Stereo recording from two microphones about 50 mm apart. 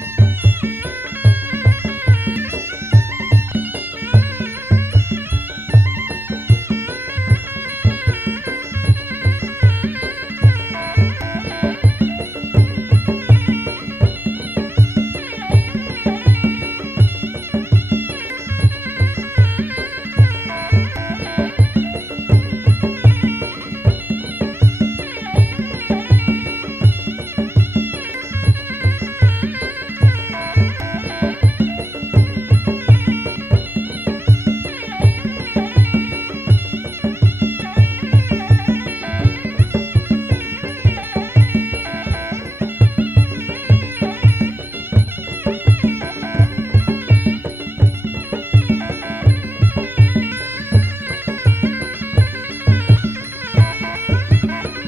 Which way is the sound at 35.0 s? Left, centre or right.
Right.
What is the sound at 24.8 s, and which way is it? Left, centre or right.
Music, right.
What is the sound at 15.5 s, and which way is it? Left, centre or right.
Music, right.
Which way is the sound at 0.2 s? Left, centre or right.
Right.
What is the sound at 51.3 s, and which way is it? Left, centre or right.
Music, right.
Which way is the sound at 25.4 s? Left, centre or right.
Right.